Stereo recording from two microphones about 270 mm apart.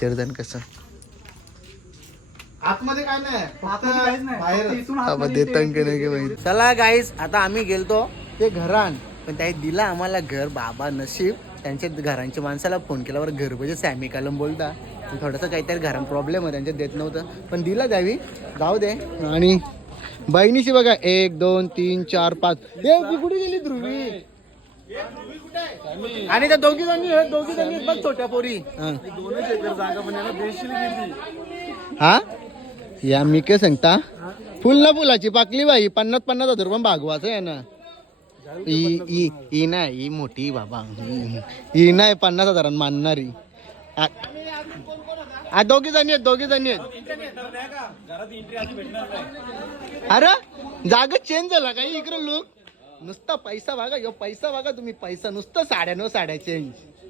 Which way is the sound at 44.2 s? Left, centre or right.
Centre.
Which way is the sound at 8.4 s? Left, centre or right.
Centre.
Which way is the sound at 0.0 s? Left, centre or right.
Centre.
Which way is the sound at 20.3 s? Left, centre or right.
Centre.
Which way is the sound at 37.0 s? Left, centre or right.
Centre.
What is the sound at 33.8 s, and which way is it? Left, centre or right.
A man's voice, left.